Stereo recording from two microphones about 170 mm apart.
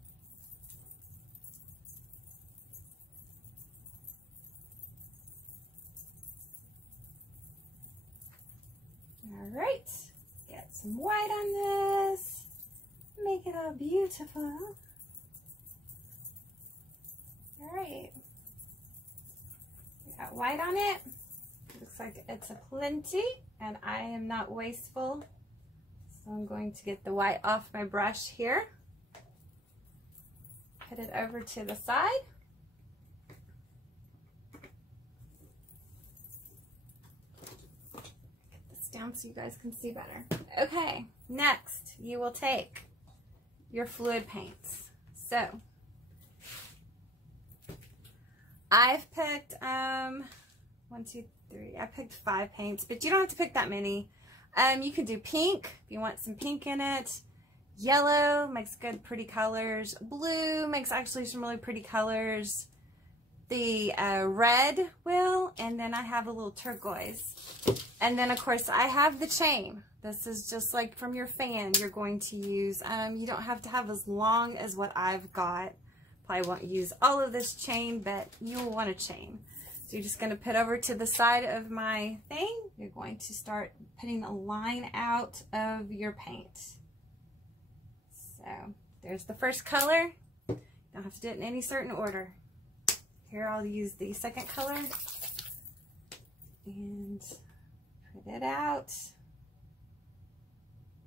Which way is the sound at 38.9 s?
20° right (ahead or behind).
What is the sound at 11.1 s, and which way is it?
Female singing, centre (ahead or behind).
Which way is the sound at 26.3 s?
Centre (ahead or behind).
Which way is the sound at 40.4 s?
25° right (ahead or behind).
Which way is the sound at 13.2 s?
Centre (ahead or behind).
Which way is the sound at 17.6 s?
Centre (ahead or behind).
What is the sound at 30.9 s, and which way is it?
A woman's voice, 5° right (ahead or behind).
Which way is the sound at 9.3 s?
Centre (ahead or behind).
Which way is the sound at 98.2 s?
Centre (ahead or behind).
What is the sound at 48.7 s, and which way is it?
A woman's voice, 20° right (ahead or behind).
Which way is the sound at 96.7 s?
Centre (ahead or behind).